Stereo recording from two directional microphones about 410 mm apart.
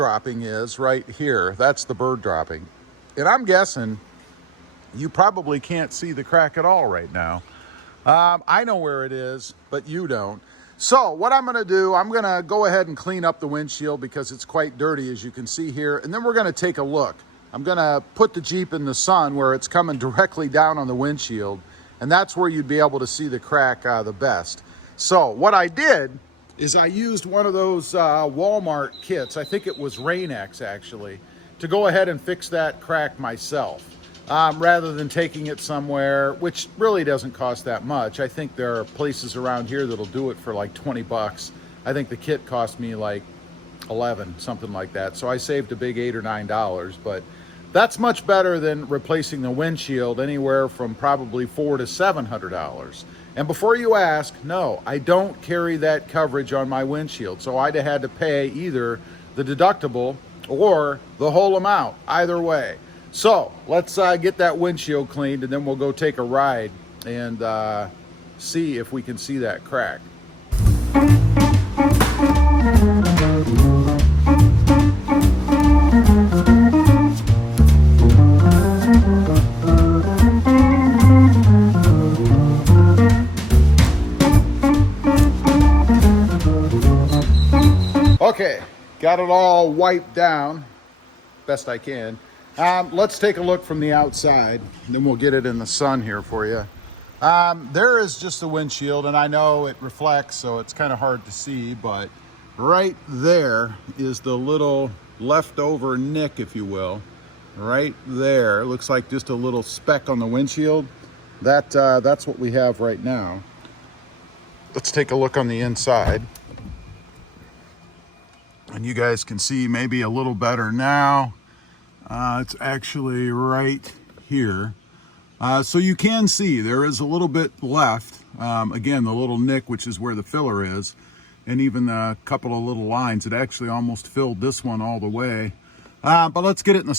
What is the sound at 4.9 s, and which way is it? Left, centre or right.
A man's voice, centre.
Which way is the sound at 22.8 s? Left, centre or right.
Centre.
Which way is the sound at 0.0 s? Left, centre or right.
Centre.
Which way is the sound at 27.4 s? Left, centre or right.
Centre.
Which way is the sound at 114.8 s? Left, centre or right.
Centre.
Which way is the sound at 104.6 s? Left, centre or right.
Right.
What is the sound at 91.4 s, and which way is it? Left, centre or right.
A man's voice, centre.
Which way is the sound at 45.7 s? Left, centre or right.
Centre.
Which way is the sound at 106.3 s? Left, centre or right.
Centre.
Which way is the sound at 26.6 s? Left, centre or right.
Centre.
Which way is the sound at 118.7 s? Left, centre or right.
Centre.